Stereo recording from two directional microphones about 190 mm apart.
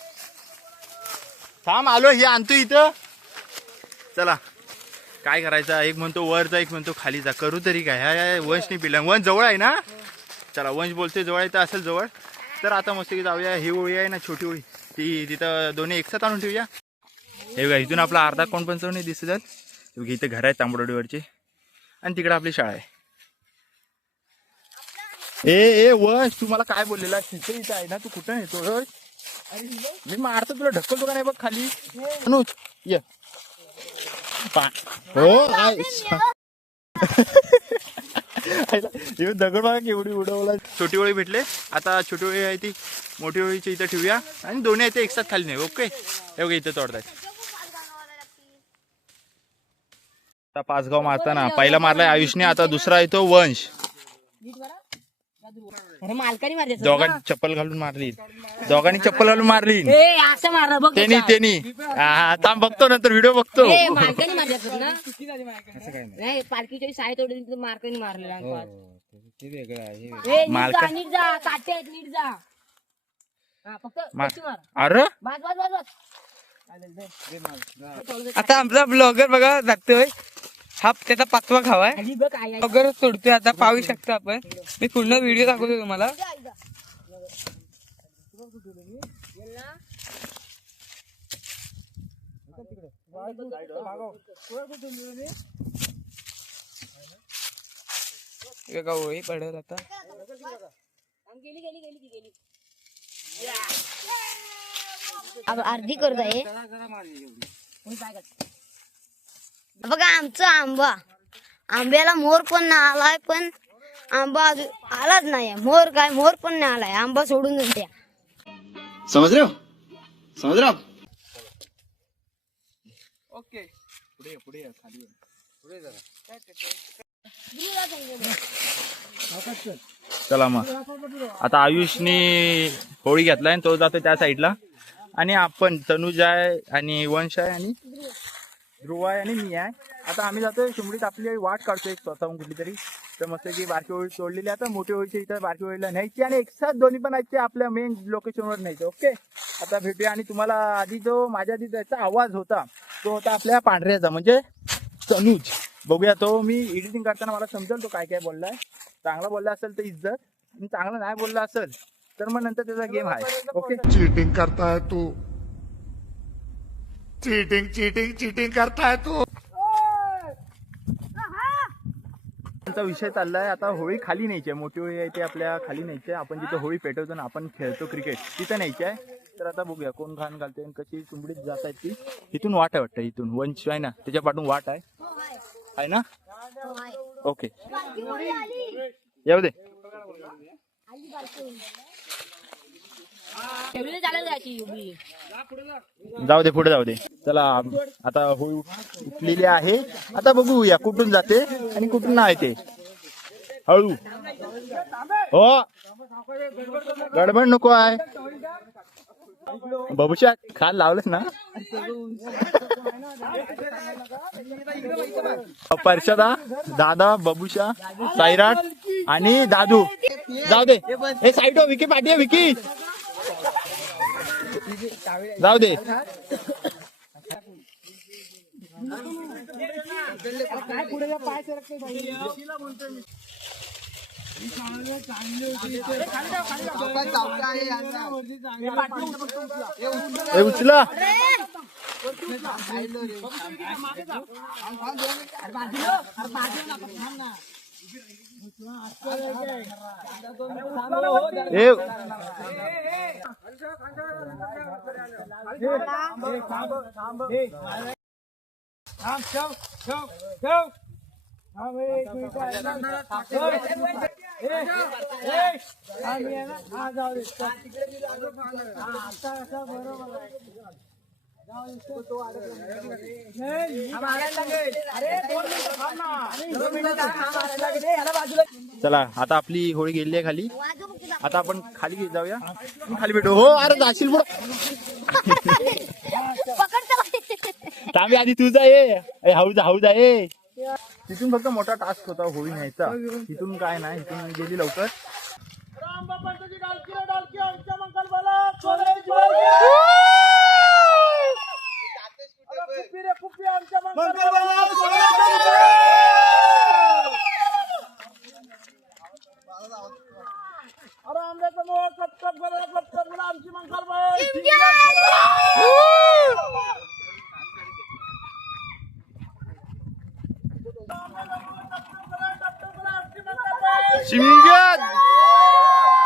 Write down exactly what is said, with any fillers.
थांब आलो, हे आणतो इथं. चला काय करायचं, एक म्हणतो वर जा, एक म्हणतो खाली जा, करू तरी काय. ह्या वंश नाही पिला. वंश जवळ आहे ना. चला वंश बोलतोय जवळ आहे तर असेल जवळ. तर आता मस्त की जाऊया. ही ओळी आहे ना छोटी ओळी, ती तिथं दोन्ही एकसाथ आणून ठेवूया. हे बघा इथून आपला अर्धा कोण पंचावन्न दिसतात. इथं घर आहे तांबडवाडीवरचे आणि तिकडे आपली शाळा आहे. ए ए वंश तू मला काय बोललेला, तिथे इथं आहे ना, तू कुठं येतो? मी मारतो तुला, ढकलतो का नाही बघ खाली. अनुज ये. हो दगड बघा केवढी उडवला. छोटी ओळी भेटले. आता छोटी ओळी आहे ती मोठी ओळीची इथं ठेवूया आणि दोन्ही आहे ते एकसाथ खाली नाही. ओके हे बघा इथं तोडताय. आता पाचगाव मारताना पहिला मारलाय आयुषने, आता दुसरा आहे तो वंश. दोघांनी चप्पल घालून मारली, दोघांनी चप्पल घालून मारली. त्यांनी त्यांनी हा बघतो नंतर व्हिडिओ बघतो. अरे आता आमचा ब्लॉगर बघा जातोय, हा त्याचा पाचवा खावाय ब्लॉगर सोडतोय. आता पाहू शकतो आपण, मी पूर्ण व्हिडिओ दाखवतो तुम्हाला. बघा ओळी पडेल आता. अर्धी करत आहे बघा आमचा आंबा. आंब्याला मोर पण नाही आलाय, पण आंबा आलाच नाही. मोर काय मोर पण नाही आलाय, आंबा सोडून द्या. समज रे समज रे. ओके पुढे पुढे खाली पुढे जरा. चला मग आता आयुषने होळी घेतलाय, तो जातो त्या साईडला आणि आपण तनुज आहे आणि वंश आहे आणि ध्रुव आहे आणि मी आहे. आता आम्ही जातोय शिमडीत, आपली वाट काढतोय स्वतःहून कुठली तरी. तर मस्त की बारकी होळी सोडलेली, आता मोठी होळीची इथं बारकी होळीला न्यायची आणि एकसाथ दोन्ही पण आहेत ते आपल्या मेन लोकेशनवर न्यायचे. ओके आता भेटूया. आणि तुम्हाला आधी जो माझ्या आधी त्याचा आवाज होता तो होता आपल्या पांढऱ्याचा, म्हणजे तनुज. बघूया तो, मी एडिटिंग करताना मला समजेल तो काय काय बोललाय. चांगला बोलला असेल तर इज्जत, आणि चांगला नाही बोलला असेल तर मग नंतर त्याचा गेम आहे. ओके चीटिंग करता है तू, चीटिंग चीटिंग चीटिंग करता है तू. त्यांचा विषय चाललाय आता होळी खाली न्यायची आहे, मोठी होळी आहे ते आपल्या खाली न्यायची आहे. आपण जिथे होळी पेटवतो ना आपण खेळतो क्रिकेट तिथे न्यायची आहे. तर आता बघूया कोण घाण घालते आणि कशी चुंबडीत जात आहेत ती. इथून वाट आहे वाटतं, इथून वंश आहे ना त्याच्या पाठून वाट आहे आहे ना. ओके येऊ दे. जाऊ दे पुढे जाऊ दे. चला आता होळी उठलेली आहे. आता बघूया कुठून जाते आणि कुठून नाही ते. हळू हो गडबड नको आहे. बबूशा खाल लावलंस ना. परशदा दादा बबूशा साईराट आणि दादू. जाऊ दे हे साईड हो. विकी पाठी आहे विकी. जाऊ दे. उचला चला आता आपली होळी गेली आहे खाली. आता आपण खाली जाऊया. खाली भेटू. हो अरे जाशील पुढे आधी तुझा ये हाऊजा हाऊजा ये. तिथून फक्त मोठा टास्क होता होळी न्यायचा. तिथून काय नाही, इथून गेली लवकर. शिमग्यात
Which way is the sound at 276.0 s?
15° left (ahead or behind).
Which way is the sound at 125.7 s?
20° right (ahead or behind).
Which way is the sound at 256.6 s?
15° right (ahead or behind).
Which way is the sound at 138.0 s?
25° right (ahead or behind).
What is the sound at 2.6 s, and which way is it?
A man's voice, 5° left (ahead or behind).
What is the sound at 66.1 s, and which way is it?
A woman's voice, 50° left (ahead or behind).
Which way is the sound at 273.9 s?
10° left (ahead or behind).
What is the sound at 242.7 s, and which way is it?
Speech, 20° left (ahead or behind).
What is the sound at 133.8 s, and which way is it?
Speech, 10° left (ahead or behind).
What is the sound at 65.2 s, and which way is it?
Speech, 35° left (ahead or behind).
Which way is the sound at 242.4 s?
10° left (ahead or behind).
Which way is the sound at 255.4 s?
15° left (ahead or behind).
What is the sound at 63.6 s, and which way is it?
A woman's voice, 40° left (ahead or behind).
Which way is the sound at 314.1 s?
25° right (ahead or behind).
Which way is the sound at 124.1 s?
40° right (ahead or behind).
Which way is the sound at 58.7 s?
10° right (ahead or behind).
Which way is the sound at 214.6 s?
60° right (ahead or behind).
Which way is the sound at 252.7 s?
35° right (ahead or behind).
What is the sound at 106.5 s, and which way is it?
Speech, 50° right (ahead or behind).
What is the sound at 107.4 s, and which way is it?
Sizzle, centre (ahead or behind).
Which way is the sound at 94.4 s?
20° left (ahead or behind).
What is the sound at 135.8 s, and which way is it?
Speech, 5° right (ahead or behind).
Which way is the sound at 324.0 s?
5° right (ahead or behind).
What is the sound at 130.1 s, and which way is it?
Speech, 15° left (ahead or behind).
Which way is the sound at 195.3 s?
50° right (ahead or behind).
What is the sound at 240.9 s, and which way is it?
Speech, 55° right (ahead or behind).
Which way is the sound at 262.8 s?
65° left (ahead or behind).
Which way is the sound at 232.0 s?
25° left (ahead or behind).